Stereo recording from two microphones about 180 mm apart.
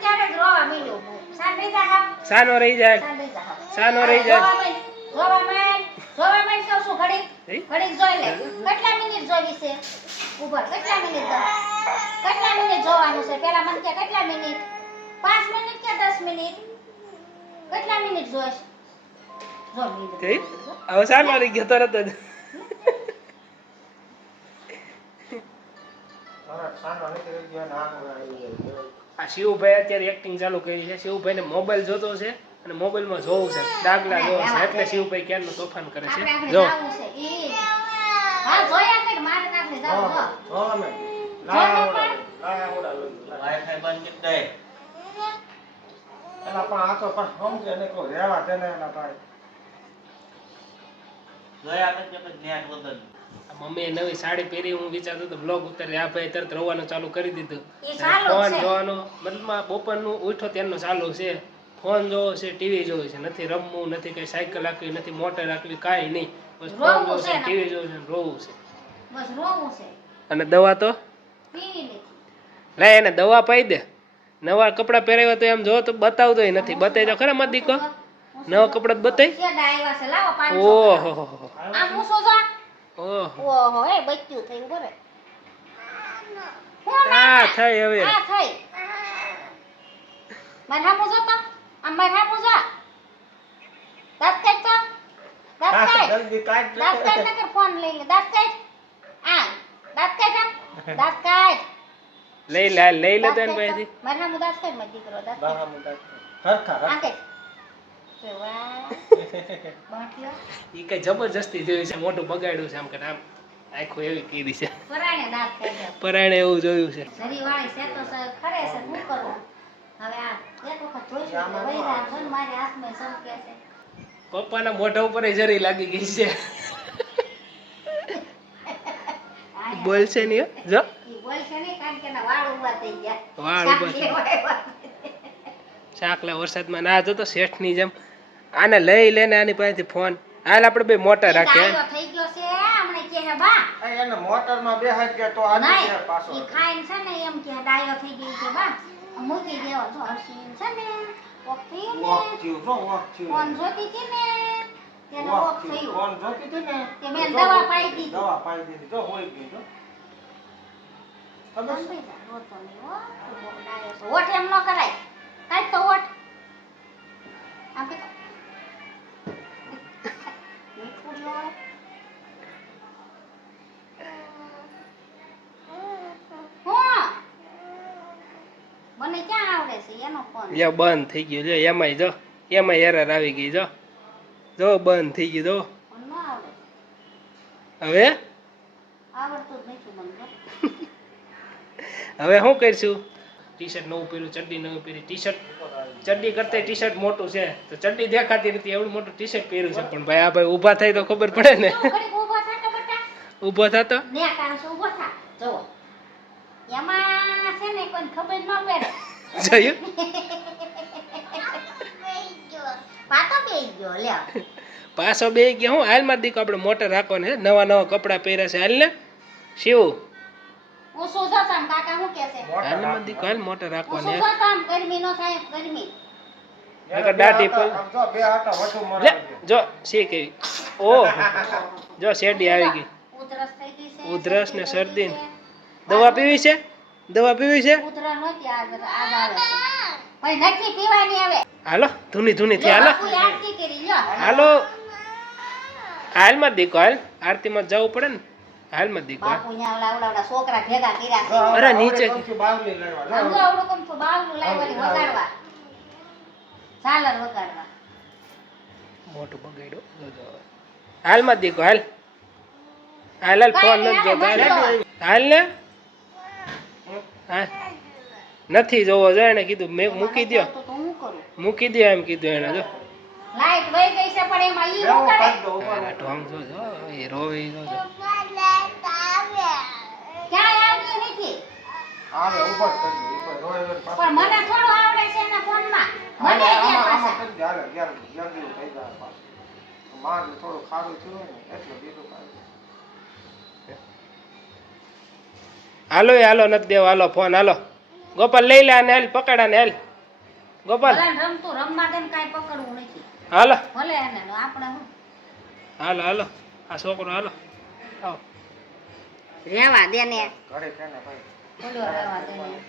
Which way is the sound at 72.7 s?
Centre (ahead or behind).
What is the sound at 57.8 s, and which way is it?
A woman's voice, 15° left (ahead or behind).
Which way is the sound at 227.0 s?
10° left (ahead or behind).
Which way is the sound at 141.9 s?
20° left (ahead or behind).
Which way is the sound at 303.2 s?
Centre (ahead or behind).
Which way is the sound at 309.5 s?
65° left (ahead or behind).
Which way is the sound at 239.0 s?
Centre (ahead or behind).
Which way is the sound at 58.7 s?
Centre (ahead or behind).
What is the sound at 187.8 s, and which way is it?
A man's voice, 5° left (ahead or behind).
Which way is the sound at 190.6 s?
5° left (ahead or behind).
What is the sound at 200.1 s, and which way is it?
Speech, 15° right (ahead or behind).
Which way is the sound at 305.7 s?
Centre (ahead or behind).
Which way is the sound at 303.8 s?
25° left (ahead or behind).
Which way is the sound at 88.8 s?
10° right (ahead or behind).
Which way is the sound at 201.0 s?
Centre (ahead or behind).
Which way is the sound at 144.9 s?
10° right (ahead or behind).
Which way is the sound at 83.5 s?
20° left (ahead or behind).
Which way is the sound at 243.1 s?
20° left (ahead or behind).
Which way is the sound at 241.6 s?
5° left (ahead or behind).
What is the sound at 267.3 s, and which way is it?
Speech, centre (ahead or behind).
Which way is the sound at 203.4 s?
Centre (ahead or behind).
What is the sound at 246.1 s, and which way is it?
Speech, 5° left (ahead or behind).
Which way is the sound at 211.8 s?
Centre (ahead or behind).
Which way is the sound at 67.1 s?
Centre (ahead or behind).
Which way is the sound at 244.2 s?
5° left (ahead or behind).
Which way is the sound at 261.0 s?
5° left (ahead or behind).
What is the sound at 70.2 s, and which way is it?
Speech, 10° right (ahead or behind).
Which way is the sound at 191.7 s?
Centre (ahead or behind).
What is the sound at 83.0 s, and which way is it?
A man's voice, centre (ahead or behind).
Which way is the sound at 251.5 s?
5° left (ahead or behind).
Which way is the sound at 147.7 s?
15° left (ahead or behind).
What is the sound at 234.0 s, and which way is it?
Speech, 5° left (ahead or behind).